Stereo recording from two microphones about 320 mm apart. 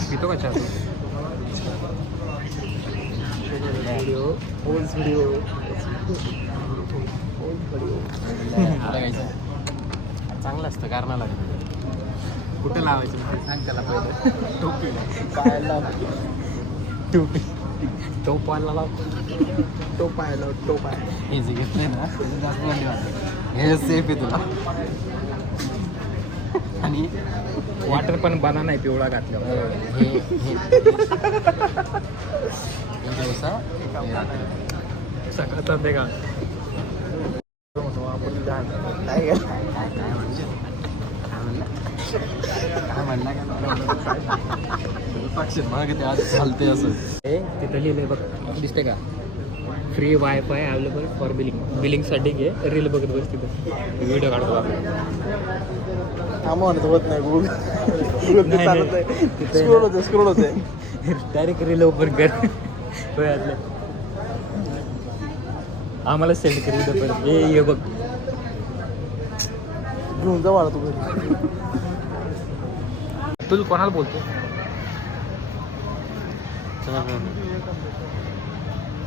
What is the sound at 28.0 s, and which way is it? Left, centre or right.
Goat, centre.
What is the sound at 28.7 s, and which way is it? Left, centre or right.
Speech, right.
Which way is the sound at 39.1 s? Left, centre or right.
Centre.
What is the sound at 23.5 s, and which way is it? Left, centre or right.
A woman's voice, centre.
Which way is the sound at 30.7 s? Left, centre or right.
Centre.